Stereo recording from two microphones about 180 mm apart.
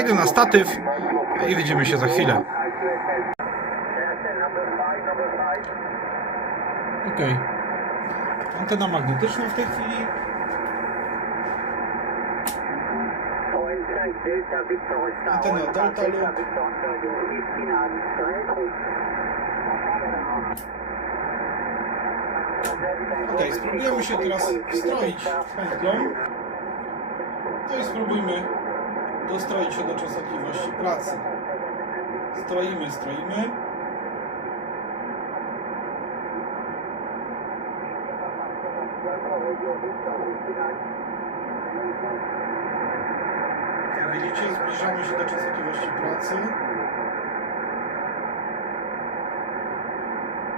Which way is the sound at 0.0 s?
5° right (ahead or behind).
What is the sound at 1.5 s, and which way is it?
Speech, 10° right (ahead or behind).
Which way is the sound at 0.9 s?
30° right (ahead or behind).